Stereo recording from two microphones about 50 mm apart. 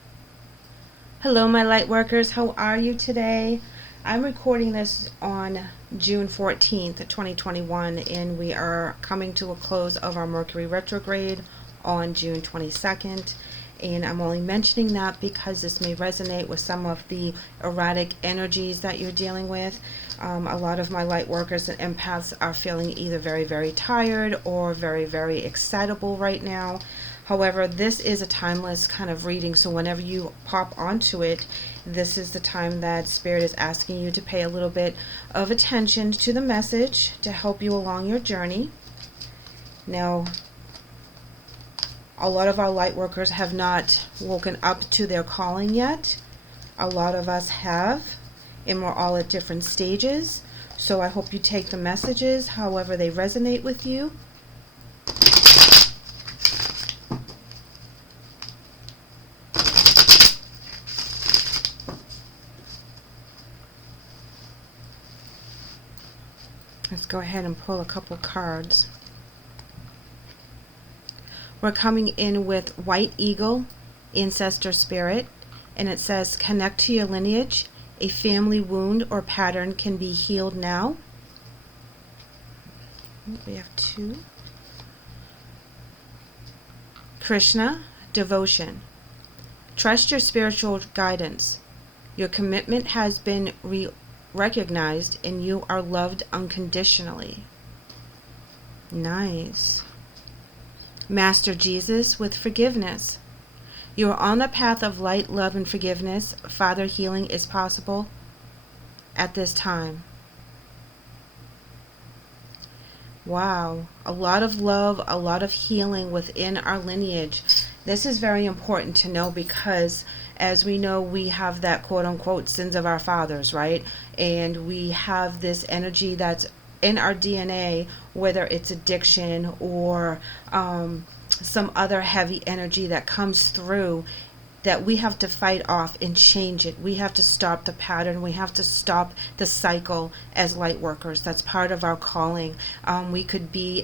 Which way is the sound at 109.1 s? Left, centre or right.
Right.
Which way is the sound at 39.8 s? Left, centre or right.
Right.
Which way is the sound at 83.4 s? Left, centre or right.
Right.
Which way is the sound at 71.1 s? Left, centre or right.
Right.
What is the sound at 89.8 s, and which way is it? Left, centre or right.
Speech, right.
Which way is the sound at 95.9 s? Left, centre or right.
Right.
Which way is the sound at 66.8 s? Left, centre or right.
Right.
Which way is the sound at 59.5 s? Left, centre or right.
Right.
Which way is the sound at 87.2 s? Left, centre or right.
Right.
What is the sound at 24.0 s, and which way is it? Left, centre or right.
Speech, right.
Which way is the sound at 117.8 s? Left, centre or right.
Right.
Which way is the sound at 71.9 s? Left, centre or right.
Right.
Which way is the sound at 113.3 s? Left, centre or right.
Right.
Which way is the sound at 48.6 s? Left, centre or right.
Right.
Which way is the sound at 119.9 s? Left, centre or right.
Right.